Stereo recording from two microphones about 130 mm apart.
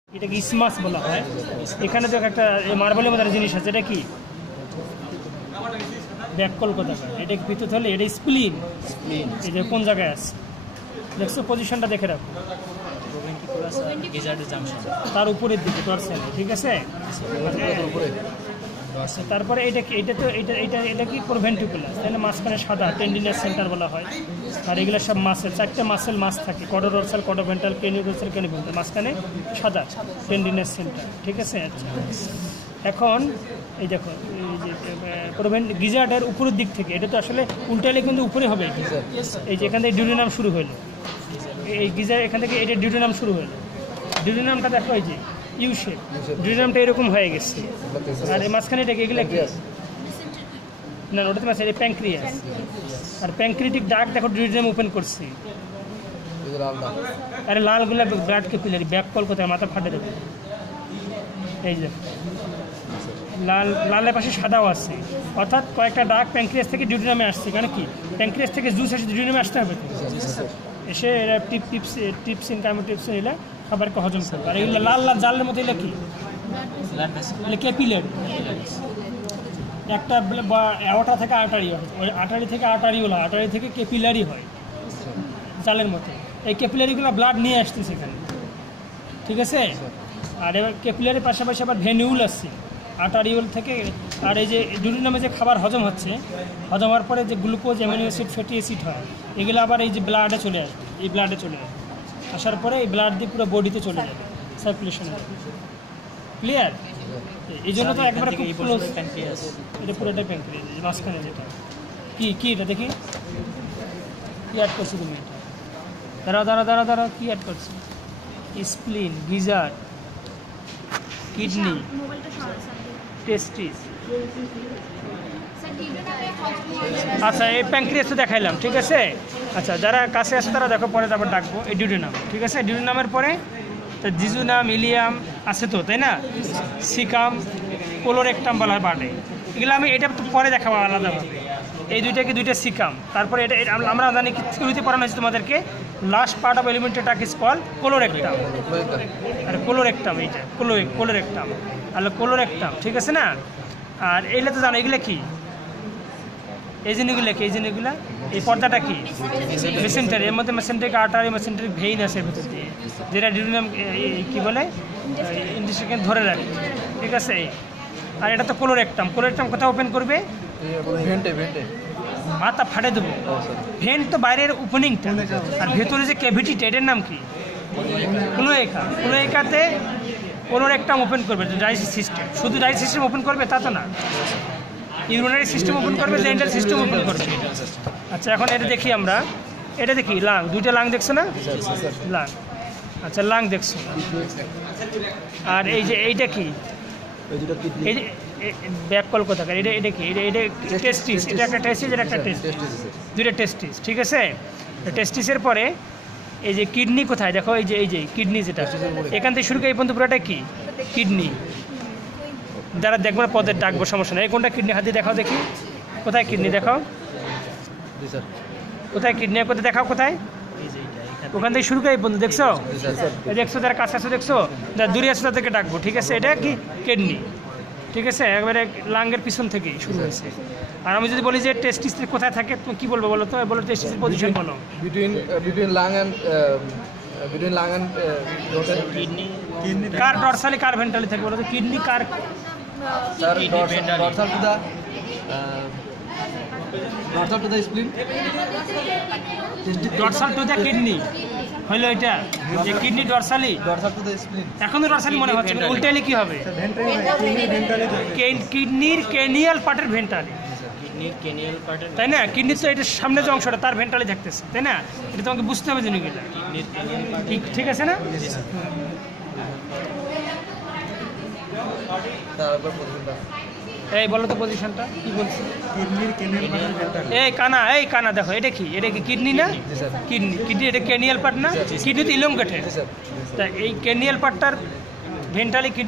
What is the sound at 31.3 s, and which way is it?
Speech, 90° left.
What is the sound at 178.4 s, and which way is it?
A man's voice, 30° left (ahead or behind).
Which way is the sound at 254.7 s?
25° right (ahead or behind).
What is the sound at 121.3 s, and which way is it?
A man's voice, 5° right (ahead or behind).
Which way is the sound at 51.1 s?
90° left.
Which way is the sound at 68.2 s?
90° left.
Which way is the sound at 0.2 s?
85° left.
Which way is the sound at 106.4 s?
55° left (ahead or behind).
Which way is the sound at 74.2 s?
40° left (ahead or behind).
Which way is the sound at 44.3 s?
90° left.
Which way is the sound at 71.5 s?
90° left.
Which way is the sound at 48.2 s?
90° left.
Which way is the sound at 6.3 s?
60° left (ahead or behind).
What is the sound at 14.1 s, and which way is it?
Speech, 60° left (ahead or behind).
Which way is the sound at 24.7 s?
85° left.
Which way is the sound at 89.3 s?
60° left (ahead or behind).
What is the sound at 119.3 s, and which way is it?
Speech, 25° left (ahead or behind).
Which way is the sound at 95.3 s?
65° left (ahead or behind).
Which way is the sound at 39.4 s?
85° left.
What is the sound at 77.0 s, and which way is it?
A man's voice, 45° left (ahead or behind).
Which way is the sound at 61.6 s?
90° left.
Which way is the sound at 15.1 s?
70° left (ahead or behind).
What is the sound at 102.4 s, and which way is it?
A man's voice, 55° left (ahead or behind).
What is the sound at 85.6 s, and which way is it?
A man's voice, 75° left (ahead or behind).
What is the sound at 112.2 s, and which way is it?
A man's voice, 60° left (ahead or behind).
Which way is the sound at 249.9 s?
15° right (ahead or behind).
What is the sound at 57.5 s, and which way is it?
A man's voice, 90° left.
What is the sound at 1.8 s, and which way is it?
Speech, 90° left.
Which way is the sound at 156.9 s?
15° left (ahead or behind).